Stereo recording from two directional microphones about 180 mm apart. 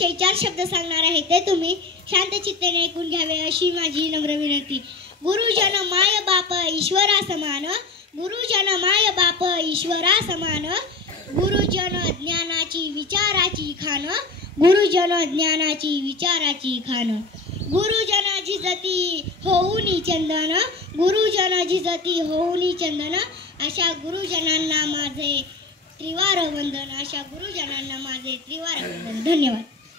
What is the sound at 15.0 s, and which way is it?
A woman's voice, 25° right (ahead or behind).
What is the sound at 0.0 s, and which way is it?
A woman's voice, 30° right (ahead or behind).